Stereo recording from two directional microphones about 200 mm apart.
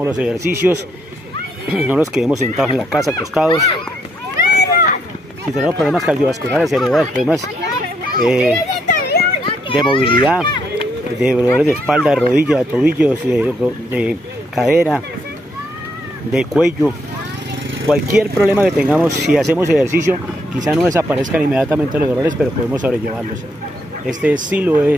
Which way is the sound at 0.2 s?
10° right (ahead or behind).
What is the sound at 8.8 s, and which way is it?
Children playing, 45° left (ahead or behind).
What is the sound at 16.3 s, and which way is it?
Speech, centre (ahead or behind).